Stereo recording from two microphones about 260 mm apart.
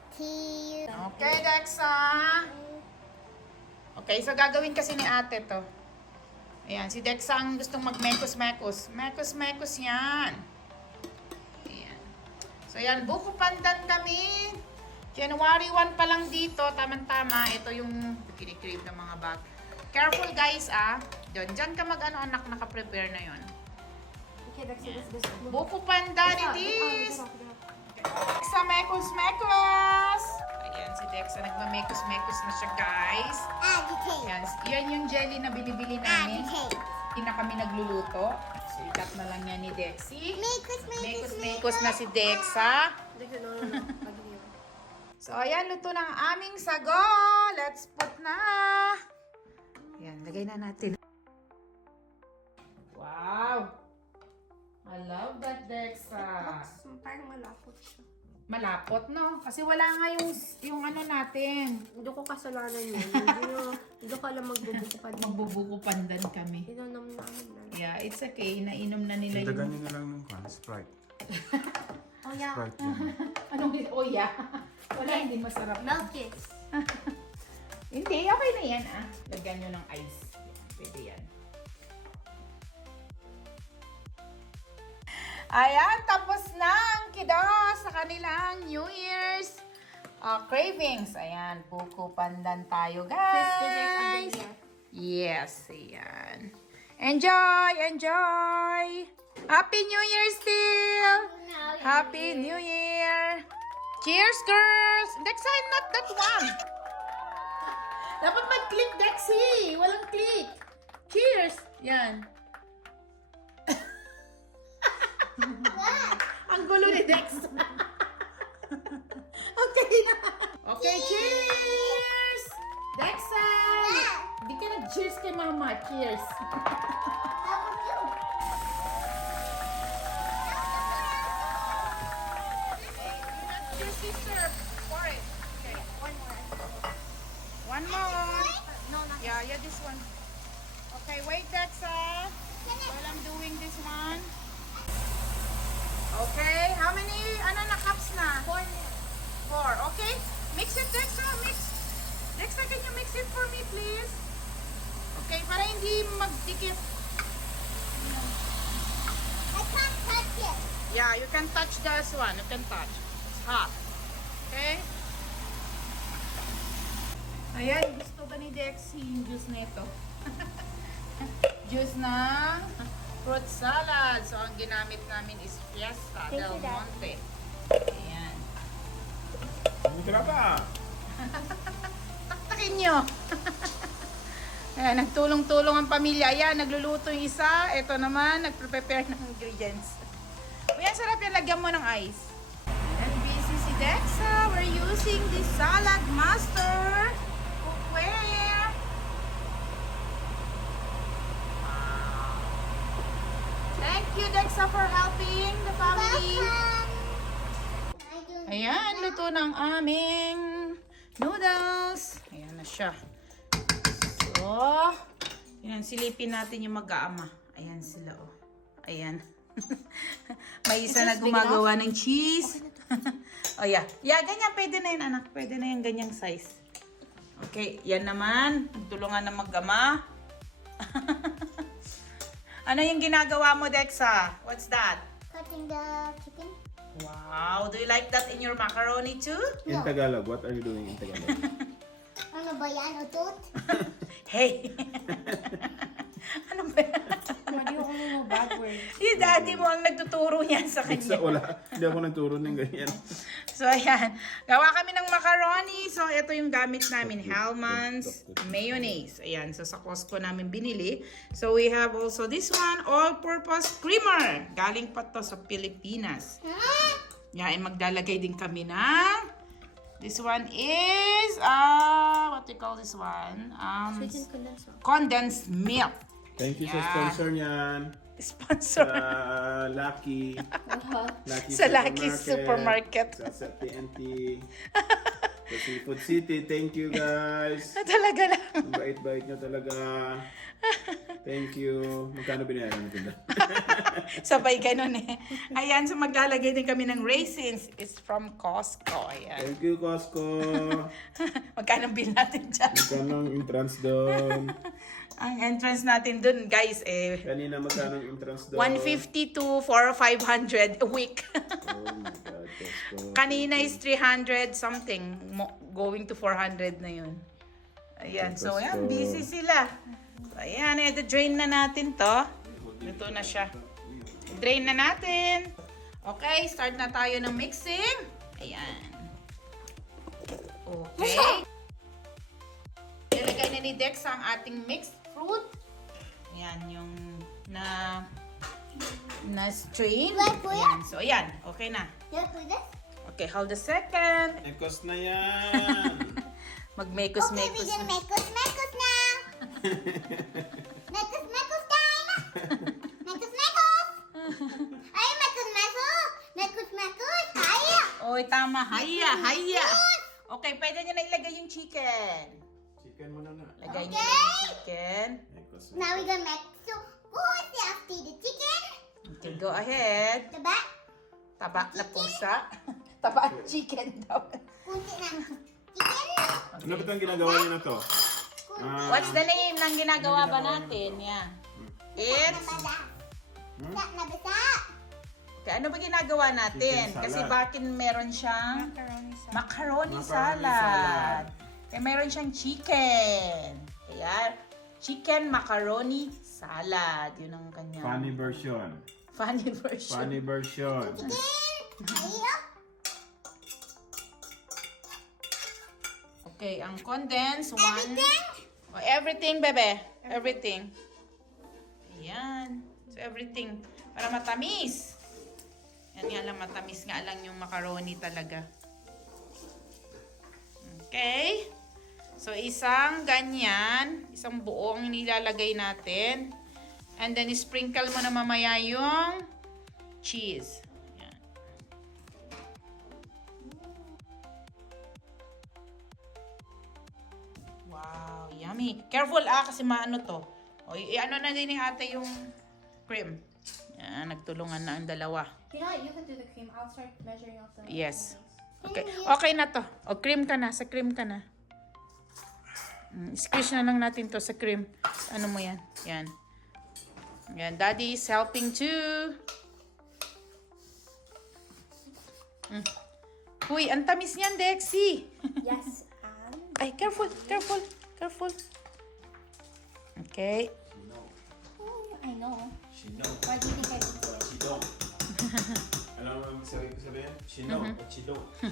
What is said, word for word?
T. Okay, Dexa. Okay, so gagawin kasi ni ate to. Ayan, si Dexa ang gustong mag-mekos-mekos. Mekos-mekos yan. Ayan. So, yan, buko pandan kami. January first pa lang dito. Tama-tama. Ito yung kinikrib ng mga bag. Careful, guys, ah. Diyan, diyan ka mag-ano, anak, naka-prepare na yun. Okay, Dexa, this, this, this. Buko pandan, it is. Dexa, mekos-mekos. Ayan, si Dexa, nagmamekos-mekos na siya, guys. Ayan, yan yung jelly na binibili namin. Hindi na kami nagluluto. So, ikat na lang yan ni Dexy. Mekos-mekos na si Dexa. So, ayan, luto ng aming sago. Let's put na. Ayan, lagay na natin. Wow! I love that, Dexa. Parang malapot siya. Malapot, no? Kasi wala nga yung, yung ano natin. Hindi ko kasalanan yun. Hindi ko alam magbubuko pandan. Magbubuko pandan kami. Inom na namin na. Yeah, it's okay. Nainom na nila yung... Dagan nyo na lang ng pan, Sprite. Oh, yeah. Sprite yun. Anong oh, yeah? Wala, hindi masarap. Milk kiss. Hindi, okay na yan, ah. Lagyan nyo ng ice. Yan, pwede yan. Ayan, tapos na ang kiddos sa kanilang New Year's uh, cravings. Ayan, buko pandan tayo, guys. Yes, ayan. Enjoy, enjoy. Happy New Year still. Happy New Year. Cheers, girls. Dexa, not that one. Dapat mag-click, Dexy. Walang click. Cheers. Yan. Ang gulo ni Dex. Okay na. Okay, cheers! Dexa! Di ka nag-cheers kay mama. Cheers! Cheers, sister. Pour it. Okay, one more. One more. No, not yeah, yeah, this one. Okay, wait, Dexa. While I'm doing this one. Okay, how many ano na cups na? Four. Four, okay. Mix it, Dexa, mix. Dexa, can you mix it for me, please? Okay, para hindi magdikit. I can't touch it. Yeah, you can touch this one. You can touch. It's hot. Okay? Ayan, gusto ba ni Dexy yung juice na ito? Juice ng fruit salad. So, ang ginamit namin is Fiesta Del Monte. Ayan. Hindi ka na ba? Taktakin nyo. Ayan, nagtulong-tulong ang pamilya. Ayan, nagluluto yung isa. Ito naman, nagprepare ng ingredients. Ayan, sarap yan. Lagyan mo ng ice. Ayan, busy si Dexa. We're using the salad master cookware. Thank you, Dexa, for helping the family. Ayan, luto ng aming noodles. Ayan na siya. So, ayan, silipin natin yung mag-aama. Ayan sila, oh. Ayan. May isa na gumagawa ng cheese. Oh, yeah. Yeah, ganyan. Pwede na yun, anak. Pwede na yung ganyang size. Okay, yan naman. Tulungan na mag-ama. Ano yung ginagawa mo, Dexa? What's that? Cutting the chicken. Wow! Do you like that in your macaroni too? In no. Tagalog, what are you doing in Tagalog? Ano ba yan? Utot? Hey! Ano ba yan? Hindi ako mo backwards. Yung daddy mo ang nagtuturo niyan sa kanya. Wala. Hindi ako nagturo ng ganyan. So, ayan. Gawa kami ng macaroni. So, ito yung gamit namin. Hellmann's mayonnaise. Ayan. So, sa Costco namin binili. So, we have also this one. All-purpose creamer. Galing pa to sa Pilipinas. Yan. Maglalagay din kami ng... This one is... Uh, what do you call this one? Um, Sweetened condensed milk. Condensed milk. Thank you yeah. sa sponsor niyan. Sponsor. Sa Lucky. Uh-huh. Lucky sa Lucky Supermarket. Sa, sa T N T. Sa Seafood City. Thank you guys. Talaga lang. Ang bait-bait nyo talaga. Thank you. Magkano binayaran natin? Sabay ganun eh. Ayan, so maglalagay din kami ng raisins. It's from Costco. Ayan. Thank you, Costco. Magkano bill natin dyan? Magkano ang entrance doon? Ang entrance natin doon, guys, eh... Kanina magkano ang entrance doon? one fifty to four or five hundred a week. Oh my God, Costco. Kanina is three hundred something. Going to four hundred na yun. Ayan, so ayan, busy sila. Ayan, ito drain na natin to. Ito na siya. Drain na natin. Okay, start na tayo ng mixing. Ayan. Okay. Ilagay na ni Dex ang ating mixed fruit. Ayan, yung na na strain. Ayan. So, ayan. Okay na. Okay, hold a second. Mekos na yan. Mag-mekos-mekos. Okay, mekos-mekos na. Mekos, mekos time! Mekos, mekos! Ay, mekos, mekos! Mekos, mekos! Haya! Oy, tama. Haya, haya. Okay, pwede nyo na ilagay yung chicken. Chicken mo na na. Lagay nyo yung chicken. Now we gonna make so pussy after the chicken. Okay, go ahead. Taba? Taba na pusa. Taba ang chicken daw. Pusi na. Chicken? Ano ba itong ginagawa nyo na to? Uh, What's the name ng ginagawa ba natin? Yeah. It's... Hmm? Okay, ano ba ginagawa natin? Kasi bakit meron siyang... Macaroni salad. Macaroni salad. Kaya meron siyang chicken. Kaya, chicken macaroni salad. Yun ang kanya. Funny version. Funny version. Funny version. Okay, ang condensed one... Oh, everything, bebe. Everything. Ayan. So, everything. Para matamis. Yan nga lang, matamis nga lang yung macaroni talaga. Okay. So, isang ganyan. Isang buong nilalagay natin. And then, sprinkle mo na mamaya yung cheese. Yan. Wow, yummy. Careful ah, kasi maano to. O, i-ano na din ni ate yung cream. Yan, nagtulungan na ang dalawa. You know what? You can do the cream. I'll start measuring out the... Yes. Okay. Okay na to. O, cream ka na. Sa cream ka na. Mm, squish na lang natin to sa cream. Ano mo yan? Yan. Yan. Daddy is helping too. Mm. Uy, ang tamis niyan, Dexy. Yes. Ay, careful, careful, careful. Okay. She know. Oh, I know. She know. Why do you think I do it? She don't. Alam mo ang sabi ko sabihin? She know, but she don't.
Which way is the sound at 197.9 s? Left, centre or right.
Centre.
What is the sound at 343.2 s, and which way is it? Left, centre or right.
A child's voice, centre.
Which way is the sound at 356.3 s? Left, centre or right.
Centre.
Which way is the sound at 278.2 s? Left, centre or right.
Centre.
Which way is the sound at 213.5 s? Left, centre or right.
Centre.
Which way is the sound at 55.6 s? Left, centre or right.
Centre.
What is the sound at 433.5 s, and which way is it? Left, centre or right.
Music, centre.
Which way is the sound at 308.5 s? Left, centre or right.
Centre.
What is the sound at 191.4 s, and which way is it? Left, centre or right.
Speech, centre.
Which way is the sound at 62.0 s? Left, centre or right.
Centre.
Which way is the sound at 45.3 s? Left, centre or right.
Centre.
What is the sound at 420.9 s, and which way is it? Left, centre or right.
A woman's voice, centre.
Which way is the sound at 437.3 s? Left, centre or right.
Centre.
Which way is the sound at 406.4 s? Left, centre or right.
Centre.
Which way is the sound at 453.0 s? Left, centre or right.
Centre.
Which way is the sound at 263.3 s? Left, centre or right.
Centre.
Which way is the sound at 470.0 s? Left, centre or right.
Centre.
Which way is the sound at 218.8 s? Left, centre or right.
Centre.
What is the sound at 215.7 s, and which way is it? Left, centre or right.
Cutlery, centre.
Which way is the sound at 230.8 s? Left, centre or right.
Centre.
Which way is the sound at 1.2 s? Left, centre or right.
Centre.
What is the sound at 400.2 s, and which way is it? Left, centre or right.
Speech, centre.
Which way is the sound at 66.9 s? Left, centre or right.
Centre.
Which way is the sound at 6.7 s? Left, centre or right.
Centre.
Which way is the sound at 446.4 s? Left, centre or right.
Centre.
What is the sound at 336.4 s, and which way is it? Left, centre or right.
Music, centre.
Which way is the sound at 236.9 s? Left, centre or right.
Centre.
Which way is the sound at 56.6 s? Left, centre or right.
Centre.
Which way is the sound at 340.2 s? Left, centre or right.
Centre.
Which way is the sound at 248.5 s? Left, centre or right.
Centre.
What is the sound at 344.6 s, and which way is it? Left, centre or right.
Speech, left.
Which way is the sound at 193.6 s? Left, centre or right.
Centre.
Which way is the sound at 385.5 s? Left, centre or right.
Centre.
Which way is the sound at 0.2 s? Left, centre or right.
Centre.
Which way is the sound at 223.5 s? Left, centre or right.
Centre.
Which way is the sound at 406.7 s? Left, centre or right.
Centre.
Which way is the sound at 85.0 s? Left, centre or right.
Centre.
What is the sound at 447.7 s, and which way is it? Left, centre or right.
A woman's voice, centre.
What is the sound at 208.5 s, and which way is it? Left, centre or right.
Speech, centre.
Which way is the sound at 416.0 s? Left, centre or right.
Centre.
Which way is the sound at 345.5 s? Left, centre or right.
Centre.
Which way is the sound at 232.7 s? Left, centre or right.
Centre.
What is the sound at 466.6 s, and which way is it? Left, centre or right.
A woman's voice, centre.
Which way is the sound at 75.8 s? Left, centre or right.
Centre.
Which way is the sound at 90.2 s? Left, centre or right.
Centre.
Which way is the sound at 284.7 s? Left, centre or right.
Centre.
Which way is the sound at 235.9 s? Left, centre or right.
Centre.